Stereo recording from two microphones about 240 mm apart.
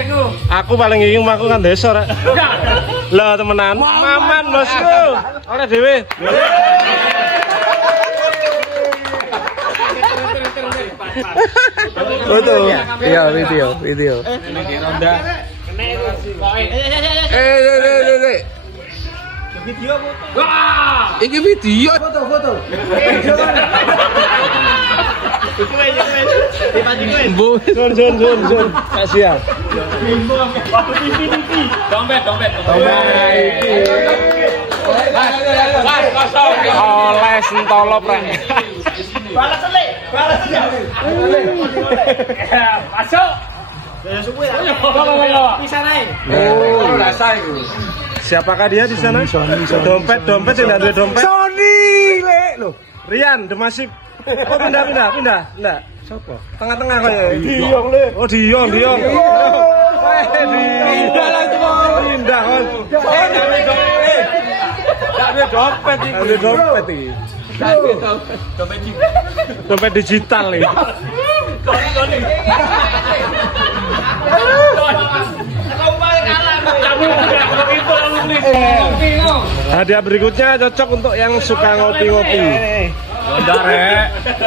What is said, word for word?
Aku paling ingin aku kan desa rek. Lah temenan. Maman bosku. Ora dhewe. Betul. Iya, video, video. Ini ronda. Eh, eh, eh, eh. Video foto. Wah! Ini video. Foto, foto. Zon, zon, zon, zon. Kasihan. Waktu T V, T V. Dompet, dompet, dompet. Mas, kosong. Oleh sentolop rek. Balas selek, balas selek. Masuk. Ya suwe ya. Di sana ya. Oh, rasa itu. Siapakah dia di sana? Dompet, dompet sih enggak ada dompet. Sony, le lo. Rian, Demasif. Oh, pindah, pindah, pindah. Enggak. Siapa? Tengah-tengah kok ya. Diong le. Oh, Diong, Diong. Eh, pindah lagi. Pindah kon. Eh, enggak ada dompet iki. Ada dompet iki. Dompet digital. Dompet digital nih. Koni koni. Hadiah berikutnya cocok untuk yang suka ngopi-ngopi.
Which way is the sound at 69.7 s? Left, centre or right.
Centre.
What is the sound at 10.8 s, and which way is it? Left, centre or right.
Speech, centre.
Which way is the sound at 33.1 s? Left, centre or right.
Centre.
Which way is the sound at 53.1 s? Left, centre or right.
Centre.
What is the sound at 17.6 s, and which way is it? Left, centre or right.
Music, centre.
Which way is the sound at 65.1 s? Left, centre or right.
Centre.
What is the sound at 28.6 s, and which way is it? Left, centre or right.
Music, centre.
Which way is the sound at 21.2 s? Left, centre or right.
Centre.